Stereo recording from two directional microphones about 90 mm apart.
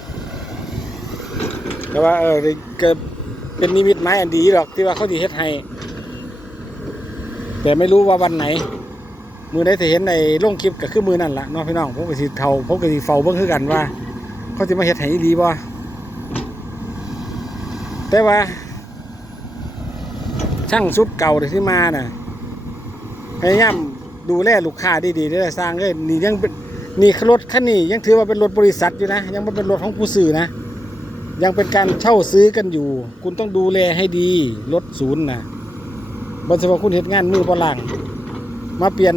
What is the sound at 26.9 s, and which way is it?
Speech, 50° left (ahead or behind).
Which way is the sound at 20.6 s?
10° left (ahead or behind).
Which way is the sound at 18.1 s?
45° left (ahead or behind).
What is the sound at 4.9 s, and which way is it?
Speech, 60° left (ahead or behind).